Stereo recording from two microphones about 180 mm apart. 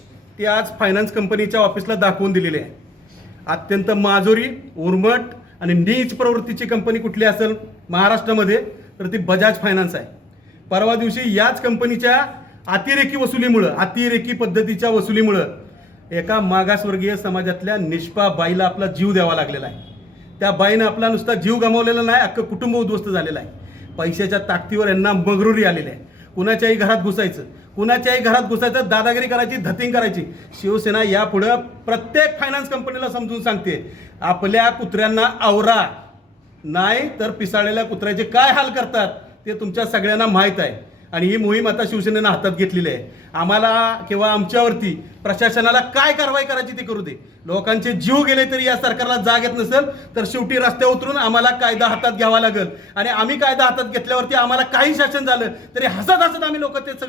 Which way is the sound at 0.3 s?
15° right (ahead or behind).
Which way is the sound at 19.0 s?
15° right (ahead or behind).